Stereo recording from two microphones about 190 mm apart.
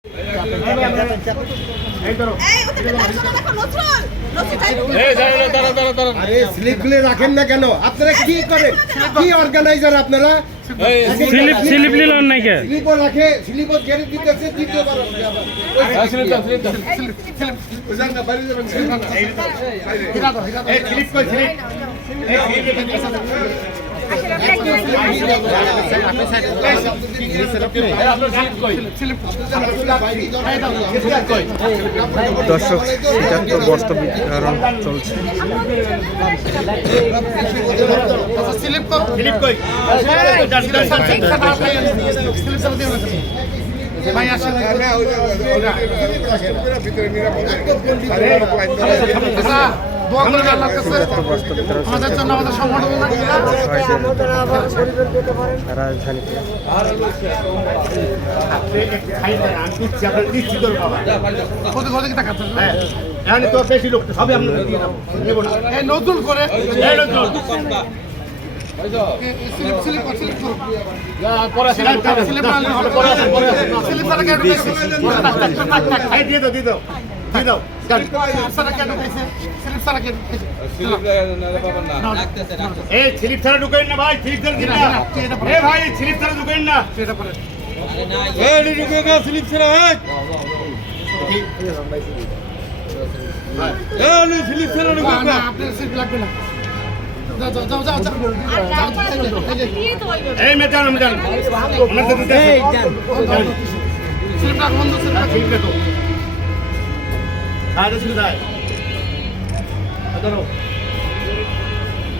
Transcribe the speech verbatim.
রাখেন না কেন আপনারা? কি করেন? কি অর্গানাইজার আপনারা? স্লিপ স্লিপ নিলেন নাই কে? স্লিপও রাখে, স্লিপও গেরে দিতেছে দ্বিতীয়বার। দর্শক শীতার্থ বস্ত্র বিতরণ চলছে। নতুন করে স্লিপ ছাড়া ঢুকেন না ভাই, স্লিপ ছাড়া দিন না ভাই, স্লিপ ছাড়া ঢুকেন না। স্লিপ ছাড়া স্লিপ ছাড়া ঢুকেন না, আপনার স্লিপ লাগবে না। এই মেজান মেজান স্লিপ রাখ বন্ধু, স্লিপ রাখ।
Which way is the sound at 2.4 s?
40° right (ahead or behind).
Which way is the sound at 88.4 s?
40° left (ahead or behind).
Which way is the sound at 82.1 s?
30° left (ahead or behind).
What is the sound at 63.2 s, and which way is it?
A man's voice, 15° left (ahead or behind).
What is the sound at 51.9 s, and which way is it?
Speech, centre (ahead or behind).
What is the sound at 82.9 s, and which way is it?
Speech, 15° left (ahead or behind).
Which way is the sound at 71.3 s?
15° left (ahead or behind).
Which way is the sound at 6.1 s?
65° right (ahead or behind).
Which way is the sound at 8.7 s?
35° right (ahead or behind).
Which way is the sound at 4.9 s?
45° left (ahead or behind).